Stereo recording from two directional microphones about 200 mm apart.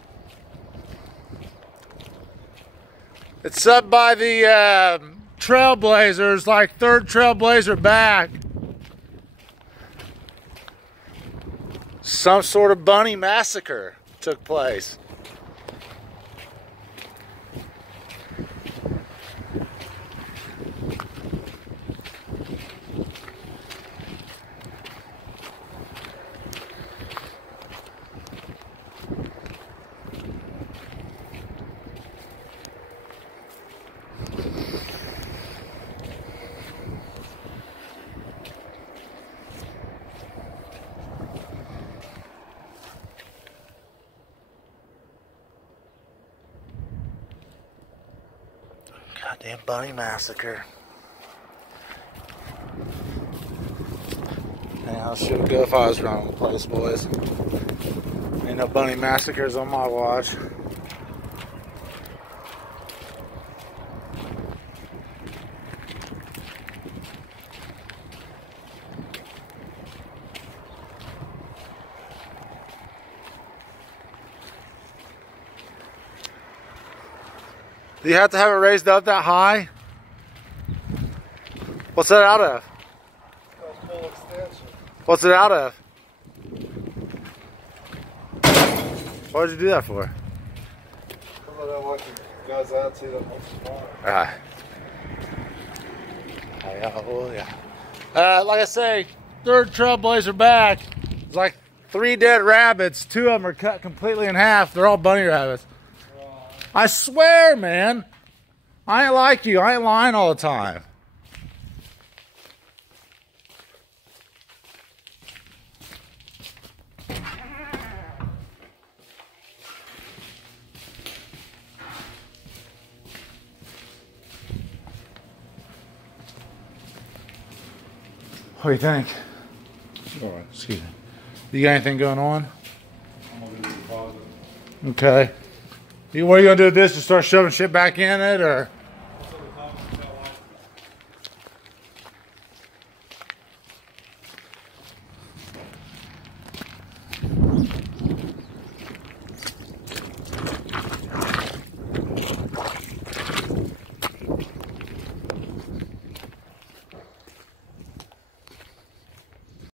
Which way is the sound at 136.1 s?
5° left (ahead or behind).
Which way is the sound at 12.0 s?
5° left (ahead or behind).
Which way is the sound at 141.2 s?
5° right (ahead or behind).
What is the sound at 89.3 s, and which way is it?
Speech, 10° left (ahead or behind).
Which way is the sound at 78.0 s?
Centre (ahead or behind).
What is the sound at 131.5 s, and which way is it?
Speech, 5° right (ahead or behind).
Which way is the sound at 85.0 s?
5° left (ahead or behind).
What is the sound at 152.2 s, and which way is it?
Boat, 30° left (ahead or behind).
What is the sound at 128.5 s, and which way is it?
Speech, 15° left (ahead or behind).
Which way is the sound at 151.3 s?
Centre (ahead or behind).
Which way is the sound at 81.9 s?
5° left (ahead or behind).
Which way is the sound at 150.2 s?
10° left (ahead or behind).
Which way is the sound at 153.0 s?
Centre (ahead or behind).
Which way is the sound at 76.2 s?
5° right (ahead or behind).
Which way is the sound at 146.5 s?
Centre (ahead or behind).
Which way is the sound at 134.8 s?
20° left (ahead or behind).